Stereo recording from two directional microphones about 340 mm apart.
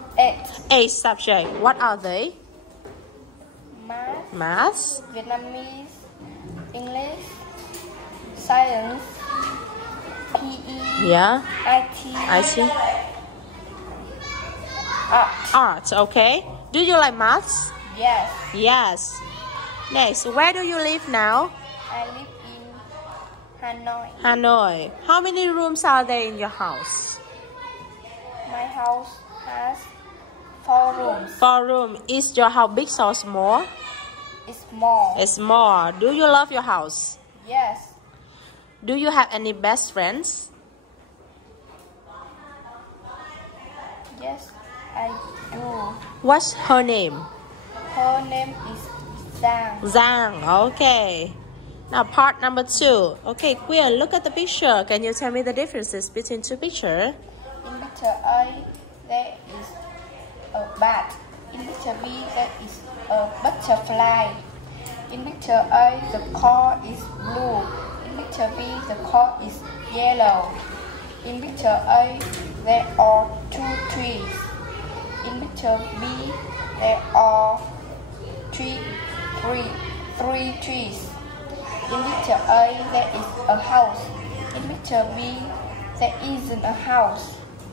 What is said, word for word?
Eight. Eight subjects. What are they? Math. Math. Vietnamese. English. Science. P E. Yeah. I T. I T. Art. Art. Okay. Do you like maths? Yes. Yes. Next, where do you live now? I live in Hanoi. Hanoi. How many rooms are there in your house? My house has four rooms. Four rooms. Is your house big or small? It's small. It's small. Do you love your house? Yes. Do you have any best friends? Yes, I do. What's her name? Her name is Zhang. Zhang, okay. Now part number two. Okay, Quyên, look at the picture. Can you tell me the differences between two pictures? In picture A, there is a bat. In picture B, there is a butterfly. In picture A, the car is blue. In picture B, the car is yellow. In picture A, there are two trees. In picture B, there are three, three, three trees. In picture A, there is a house. In picture B, there isn't a house.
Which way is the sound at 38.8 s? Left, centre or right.
Centre.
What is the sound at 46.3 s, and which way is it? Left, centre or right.
A woman's voice, centre.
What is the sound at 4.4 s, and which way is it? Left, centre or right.
A woman's voice, centre.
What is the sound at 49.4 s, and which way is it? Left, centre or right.
A woman's voice, centre.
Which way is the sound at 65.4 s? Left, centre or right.
Centre.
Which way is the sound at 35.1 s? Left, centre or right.
Centre.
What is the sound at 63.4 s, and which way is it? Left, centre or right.
A woman's voice, centre.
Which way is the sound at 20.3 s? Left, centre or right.
Centre.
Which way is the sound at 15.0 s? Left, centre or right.
Centre.